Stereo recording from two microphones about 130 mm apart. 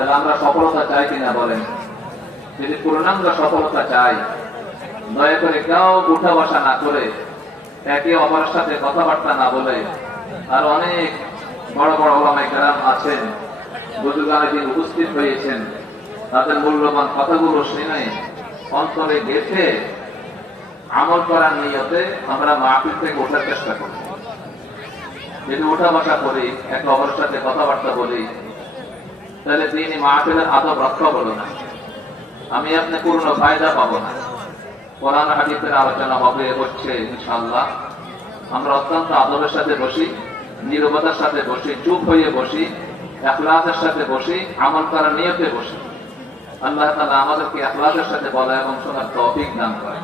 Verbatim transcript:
আমরা সফলতা চাই কিনা বলেন? যদি পূর্ণাঙ্গ সফলতা চাই, দয়া করে কেউ উঠা বসা না করে, একে অপরের সাথে কথাবার্তা না বলে, আর অনেক বড় বড় ওলামায়ে কেরাম আছেন, বুজুর্গানে যিনি উপস্থিত হয়েছেন, তাদের মূল্যবান কথাগুলো শুনে অন্তরে গেঁথে আমল করার নিয়তে আমরা মাহফিল থেকে ওঠার চেষ্টা করি। যদি ওঠা বসা করি, একে অপরের সাথে কথাবার্তা বলি, তাহলে তিনি মাহফিলের আদব রক্ষা বলো না, আমি আপনি পূর্ণ ফায়দা পাবো না। কোরআন হাদিসের আলোচনা হবে হচ্ছে ইনশাআল্লাহ। আমরা অত্যন্ত আদবের সাথে বসি, নীরবতার সাথে বসি, চুপ হয়ে বসি, ইখলাসের সাথে বসি, আমল করার নিয়তে বসি। আল্লাহ তাআলা আমাদেরকে ইখলাসের সাথে বলা এবং শোনার তৌফিক দান করেন।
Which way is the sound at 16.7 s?
5° left (ahead or behind).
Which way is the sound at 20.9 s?
15° left (ahead or behind).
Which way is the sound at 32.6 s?
10° left (ahead or behind).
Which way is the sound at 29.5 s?
10° left (ahead or behind).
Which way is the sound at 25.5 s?
15° left (ahead or behind).